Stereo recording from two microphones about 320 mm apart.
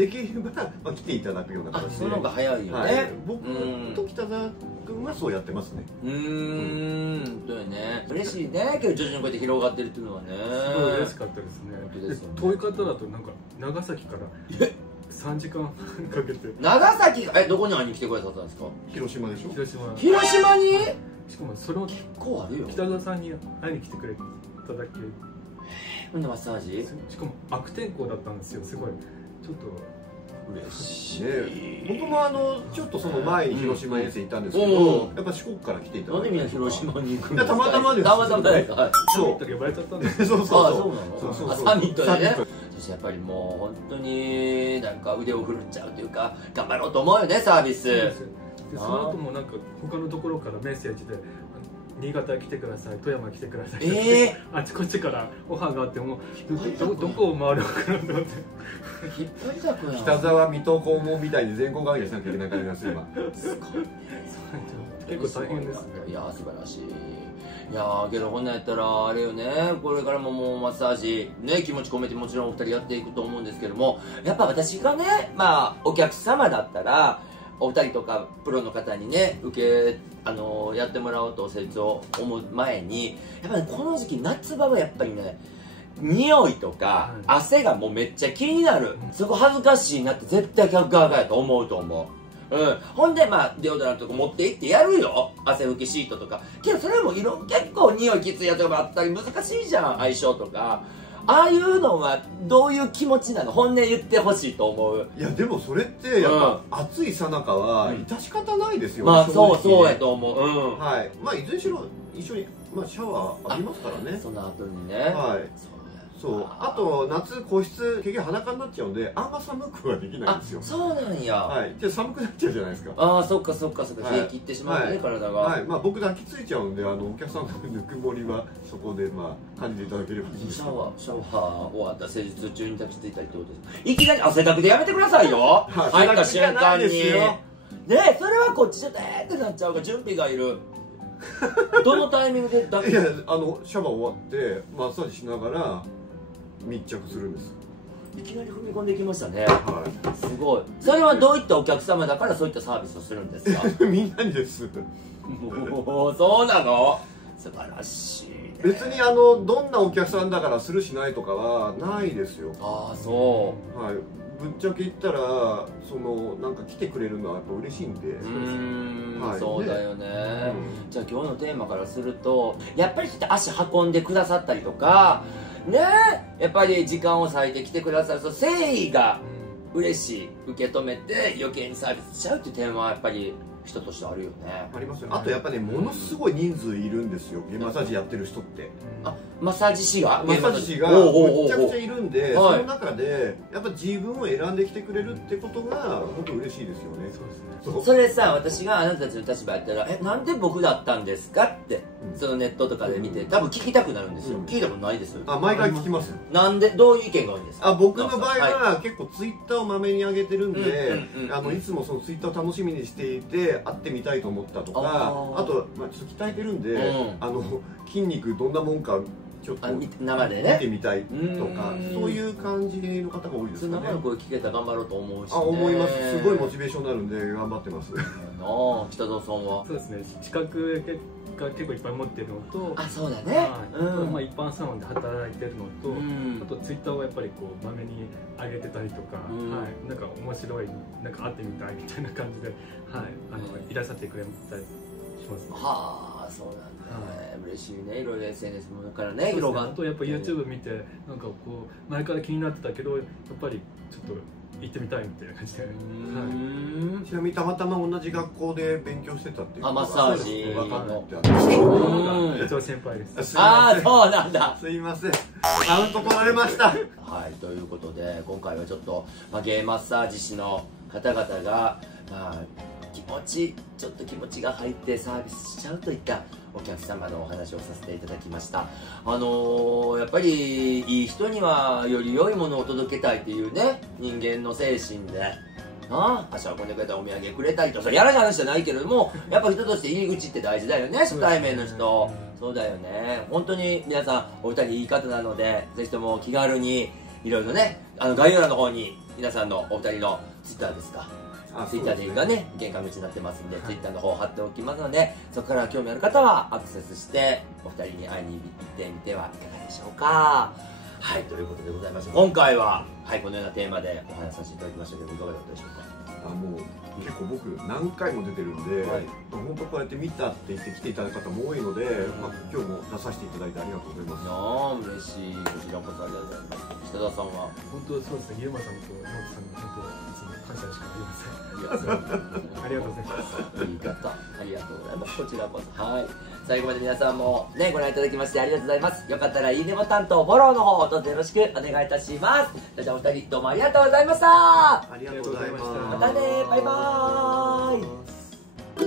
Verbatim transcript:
できれば、まあ、来ていただくような形で。その方が早いよね。はい、僕と北澤君はそうやってますね。うーん、そうよね。嬉しいね。けど徐々にこうやって広がってるっていうのはね。すごい嬉しかったですね。本当ですよね。遠い方だとなんか長崎からさんじかんはんかけて。長崎えどこに会いに来てくださったんですか？広島でしょ。広島。広島に？しかもそれを結構あるよ。北澤さんに会いに来てくれただけ。胸マッサージ？しかも悪天候だったんですよ。すごいちょっと嬉しい。僕もあのちょっとその前に広島遠征行ったんですけど、やっぱ四国から来ていただいて。なんでみんな広島に行くんですか？たまたまです。たまたまです。はい。そう。呼ばれちゃったんです。そうそうそう。あ、そうなの？サミットでね。そしてやっぱりもう本当になんか腕を振るっちゃうというか頑張ろうと思うよねサービス。でその後もなんか他のところからメッセージで。新潟来てください、富山来てください、えー、あちこちからオファーがあってもどどこを回るのかなと思って引っ張りだこや北沢水戸黄門みたいに全校学園しなきゃいけない感じがする今すごい結構大変ですね。いや素晴らしい。いやーけどこんなんやったらあれよね、これからももうマッサージね気持ち込めてもちろんお二人やっていくと思うんですけども、やっぱ私がねまあお客様だったらお二人とかプロの方にね受けあのー、やってもらおうと施術を思う前にやっぱり、ね、この時期夏場はやっぱりね匂いとか汗がもうめっちゃ気になる、そこ恥ずかしいなって絶対客側がやと思うと思う。うん、ほんでまあデオドラントとか持って行ってやるよ、汗拭きシートとか。けどそれもいろ結構匂いきついやつとかもあったり難しいじゃん相性とか。ああいうのはどういう気持ちなの？本音言ってほしいと思う。いやでもそれってやっぱ暑いさなかは致し方ないですよね。まあそうそうやと思う。うん、はい。まあいずれにしろ一緒にまあシャワー浴びますからね。その後にね。はい。そう。あと夏個室結局裸になっちゃうんであんま寒くはできないんですよ。そうなんや。はい。じゃあ寒くなっちゃうじゃないですか。ああそっかそっかそっか。冷え切ってしまうね体が。はい。まあ僕抱きついちゃうんであのお客さんのぬくもりはそこでまあ感じていただければいいです。シャワーシャワー終わった施術中に抱きついたりってことです。いきなり汗だくでやめてくださいよ。入った瞬間に。ねそれはこっちでえーってなっちゃうから準備がいる。どのタイミングで抱き？いやあのシャワー終わってマッサージしながら。密着するんです。いきなり踏み込んできましたね。はい。すごい。それはどういったお客様だからそういったサービスをするんですか？みんなにです。もうそうなの？素晴らしい、ね。別にあのどんなお客さんだからするしないとかはないですよ。ああそう。はい。ぶっちゃけ言ったらそのなんか来てくれるのはやっぱ嬉しいんで。うん、はい、そうだよね。うん、じゃあ今日のテーマからするとやっぱり足運んでくださったりとか。ねやっぱり時間を割いてきてくださるその誠意が嬉しい、受け止めて余計にサービスしちゃうっていう点はやっぱり人としてあるよね。ありますよ。あとやっぱねものすごい人数いるんですよ、マッサージやってる人って。 あ、マッサージ師がマッサージ師がめちゃくちゃいるんで、その中でやっぱ自分を選んできてくれるってことが本当嬉しいですよね。そうですね。それさ、私があなたたちの立場やったら、え、なんで僕だったんですかって、そのネットとかで見て多分聞きたくなるんですよ。聞いたことないです。あ、毎回聞きます。なんで、どういう意見が多いんですか？あ、僕の場合は結構ツイッターをまめに上げてるんで、あのいつもそのツイッターを楽しみにしていて会ってみたいと思ったとか、あとまあちょっと鍛えてるんで、あの筋肉どんなもんかちょっと生でね見てみたいとか、そういう感じの方が多いですね。生の声聞けたら頑張ろうと思うし、あ、思います。すごいモチベーションになるんで頑張ってます。ああ、北澤さんはそうですね、資格が結構いっぱい持ってるのと、あ、そうだね、まあ一般サロンで働いてるのと、あとツイッターをやっぱりこうまめに上げてたりとか、はい、なんか面白い、なんか会ってみたいみたいな感じで、はい、あのいらっしゃってくれたりしますね。はあ、そうなんだ。嬉しいね、いろいろ エスエヌエス もだからね、広がるとやっぱ YouTube 見て、なんかこう前から気になってたけど、やっぱりちょっと行ってみたいみたいな感じで、はい、ちなみにたまたま同じ学校で勉強してたっていうか、マッサージ分かんないってある。一応先輩です。ああ、そうなんだ。すいません、マウント取られました。はい、ということで今回はちょっと、まあ、ゲイマッサージ師の方々が、まあ、気持ちちょっと気持ちが入ってサービスしちゃうといったお客様のお話をさせていただきました。あのー、やっぱりいい人にはより良いものを届けたいっていうね、人間の精神でな、足運んでくれたらお土産くれたりと、それやらない話じゃないけれども、やっぱ人として入り口って大事だよね、初対面の人。そうだよね。本当に皆さんお二人いい方なので、ぜひとも気軽にいろいろね、あの概要欄の方に皆さんのお二人のツイッターですか、ツイッターでがね、玄関口になってますんで、ツイッターの方を貼っておきますので、そこから興味ある方はアクセスしてお二人に会いに行ってみてはいかがでしょうか。はい、ということでございまして、今回は、はい、このようなテーマでお話しさせていただきましたけど、いかがだったでしょうか。あ、もう結構僕何回も出てるんで、はい、本当こうやって見たって言って来ていただく方も多いので、まあ、今日も出させていただいてありがとうございます。ああ、嬉しい。こちらこそありがとうございます。北田さんは本当そうですね、ゆうまさんと山本さんに本当いつも感謝しかありません。ありがとうございます。いい方、ありがとうございます。こちらこそ。はい、最後まで皆さんもね、ご覧いただきましてありがとうございます。よかったらいいねボタンとフォローの方どうぞよろしくお願いいたします。それではお二人どうもありがとうございました。ありがとうございました。またね、バイバーイ。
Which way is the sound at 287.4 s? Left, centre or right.
Centre.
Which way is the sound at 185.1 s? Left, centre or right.
Centre.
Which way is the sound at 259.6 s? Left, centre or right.
Centre.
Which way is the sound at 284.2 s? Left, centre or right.
Centre.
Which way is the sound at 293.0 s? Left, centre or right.
Centre.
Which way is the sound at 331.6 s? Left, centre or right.
Centre.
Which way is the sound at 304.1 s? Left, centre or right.
Centre.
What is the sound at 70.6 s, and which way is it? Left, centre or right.
A woman's voice, centre.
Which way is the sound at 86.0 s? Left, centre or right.
Centre.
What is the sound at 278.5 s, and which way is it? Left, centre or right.
A man's voice, centre.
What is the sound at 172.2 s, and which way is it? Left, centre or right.
A woman's voice, centre.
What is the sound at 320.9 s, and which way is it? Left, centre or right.
Speech, centre.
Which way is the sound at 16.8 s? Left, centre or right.
Centre.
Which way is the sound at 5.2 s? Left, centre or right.
Centre.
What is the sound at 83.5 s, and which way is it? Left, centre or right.
A woman's voice, centre.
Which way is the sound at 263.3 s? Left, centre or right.
Centre.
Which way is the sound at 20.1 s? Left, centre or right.
Centre.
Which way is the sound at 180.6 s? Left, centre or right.
Centre.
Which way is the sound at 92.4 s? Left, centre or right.
Centre.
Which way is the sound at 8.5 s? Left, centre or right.
Centre.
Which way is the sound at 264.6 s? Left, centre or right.
Centre.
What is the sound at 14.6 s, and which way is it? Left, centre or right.
Speech, centre.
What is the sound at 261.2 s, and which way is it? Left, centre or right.
Speech, centre.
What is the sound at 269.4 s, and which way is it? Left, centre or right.
A man's voice, centre.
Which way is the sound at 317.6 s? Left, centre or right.
Centre.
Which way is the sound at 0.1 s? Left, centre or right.
Centre.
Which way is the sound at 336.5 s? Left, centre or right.
Centre.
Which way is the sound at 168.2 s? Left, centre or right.
Centre.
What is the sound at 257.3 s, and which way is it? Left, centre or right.
Speech, centre.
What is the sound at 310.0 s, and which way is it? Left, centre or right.
Speech, centre.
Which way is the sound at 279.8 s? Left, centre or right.
Centre.